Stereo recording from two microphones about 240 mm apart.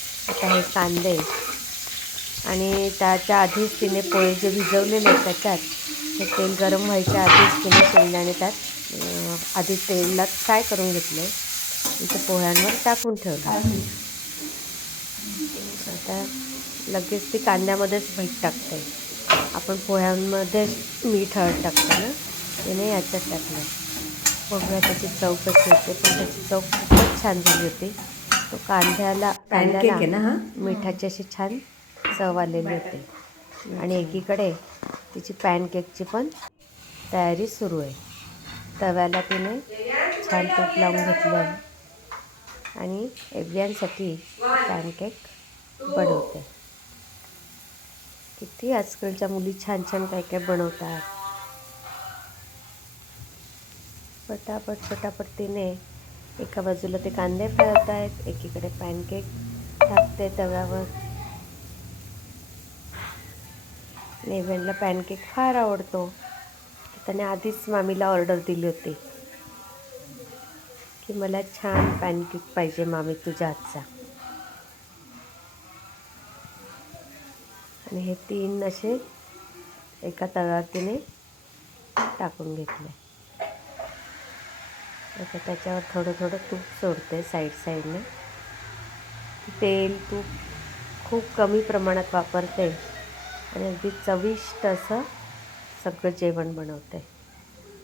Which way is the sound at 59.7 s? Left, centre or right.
Left.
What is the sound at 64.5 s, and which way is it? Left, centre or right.
Speech, centre.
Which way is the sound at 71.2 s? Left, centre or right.
Centre.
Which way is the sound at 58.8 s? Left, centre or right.
Left.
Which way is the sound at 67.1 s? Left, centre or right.
Centre.